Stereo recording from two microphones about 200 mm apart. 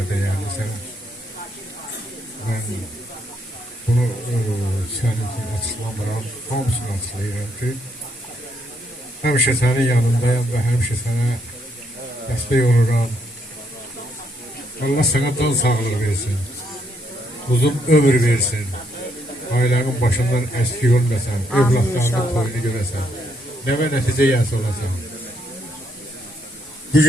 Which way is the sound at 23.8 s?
50° left (ahead or behind).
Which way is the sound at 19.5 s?
50° left (ahead or behind).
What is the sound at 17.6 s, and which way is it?
A man's voice, 50° left (ahead or behind).